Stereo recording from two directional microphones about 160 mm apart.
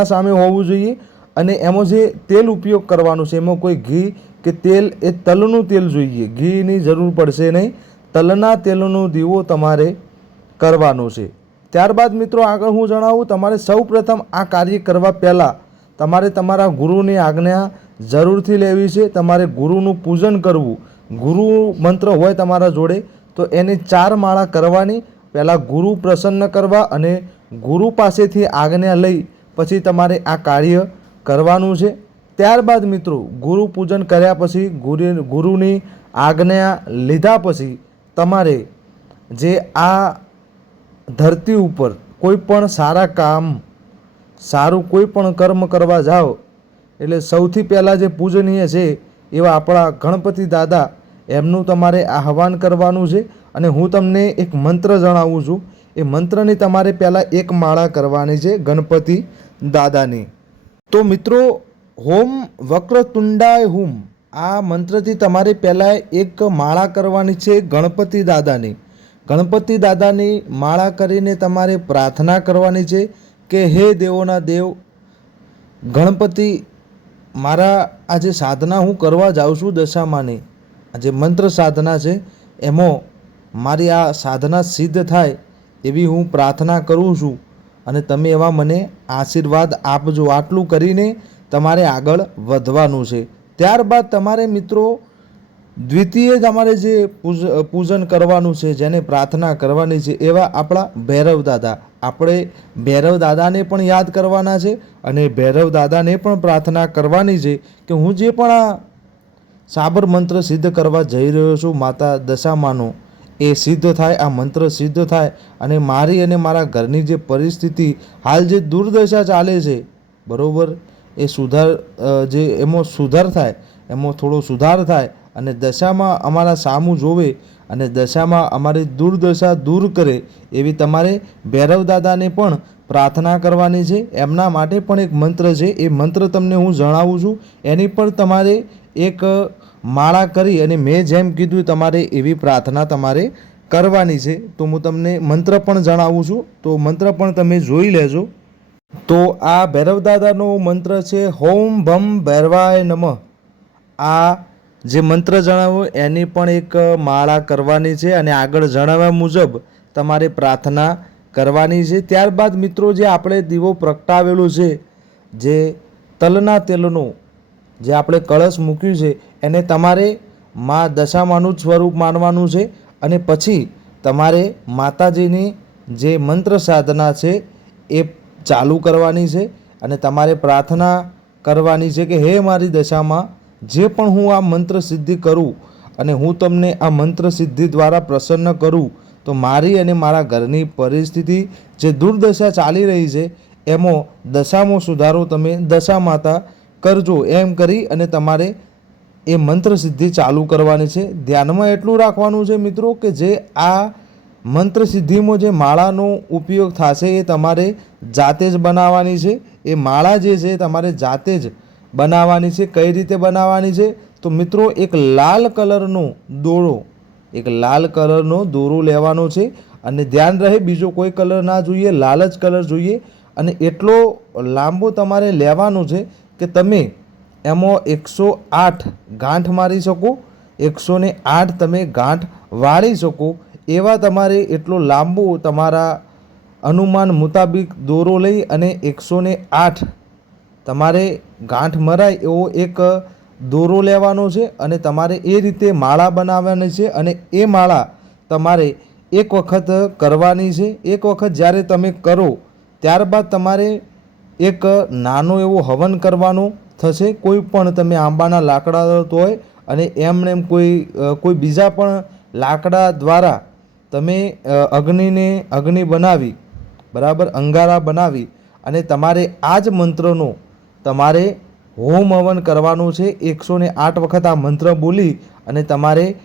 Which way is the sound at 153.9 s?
35° right (ahead or behind).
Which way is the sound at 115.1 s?
35° right (ahead or behind).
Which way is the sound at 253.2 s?
30° right (ahead or behind).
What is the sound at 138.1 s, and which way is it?
A man's voice, 35° right (ahead or behind).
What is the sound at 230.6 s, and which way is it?
A man's voice, 25° right (ahead or behind).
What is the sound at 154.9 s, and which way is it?
Speech, 50° right (ahead or behind).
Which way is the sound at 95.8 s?
45° right (ahead or behind).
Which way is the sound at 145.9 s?
40° right (ahead or behind).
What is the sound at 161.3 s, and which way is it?
A man's voice, 40° right (ahead or behind).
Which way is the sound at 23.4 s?
15° right (ahead or behind).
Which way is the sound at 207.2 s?
30° right (ahead or behind).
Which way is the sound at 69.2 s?
35° right (ahead or behind).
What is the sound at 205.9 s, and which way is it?
A man's voice, 20° right (ahead or behind).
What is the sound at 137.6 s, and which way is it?
Speech, 40° right (ahead or behind).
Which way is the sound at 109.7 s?
30° right (ahead or behind).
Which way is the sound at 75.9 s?
35° right (ahead or behind).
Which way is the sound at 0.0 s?
15° right (ahead or behind).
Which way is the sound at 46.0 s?
15° right (ahead or behind).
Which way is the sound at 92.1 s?
35° right (ahead or behind).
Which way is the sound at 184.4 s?
30° right (ahead or behind).